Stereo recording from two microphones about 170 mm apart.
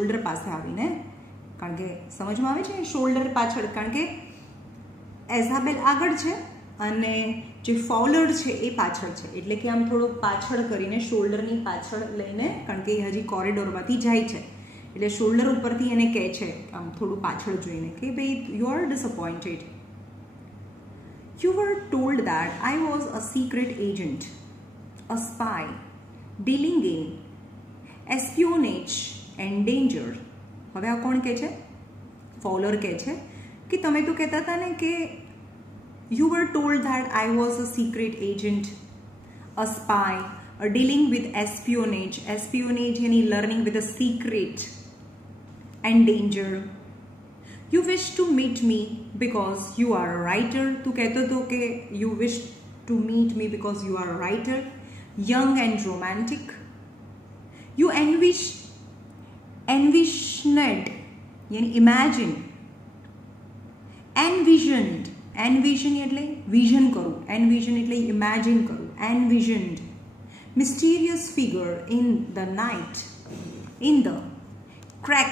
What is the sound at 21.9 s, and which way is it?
A woman's voice, 15° left (ahead or behind).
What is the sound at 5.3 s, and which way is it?
A woman's voice, 15° left (ahead or behind).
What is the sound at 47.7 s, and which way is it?
A woman's voice, 10° left (ahead or behind).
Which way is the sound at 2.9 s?
Centre (ahead or behind).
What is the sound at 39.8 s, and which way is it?
A woman's voice, 10° left (ahead or behind).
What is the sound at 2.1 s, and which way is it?
A woman's voice, 15° left (ahead or behind).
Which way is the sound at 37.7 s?
10° left (ahead or behind).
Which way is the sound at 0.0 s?
10° left (ahead or behind).